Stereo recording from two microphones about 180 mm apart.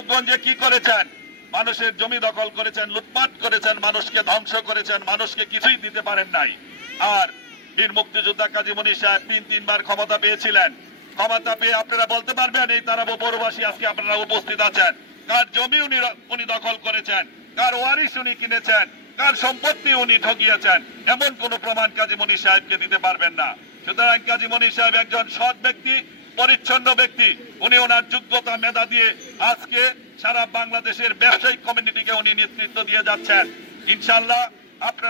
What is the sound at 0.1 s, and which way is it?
A man's voice, 15° left (ahead or behind).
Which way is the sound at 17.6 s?
20° left (ahead or behind).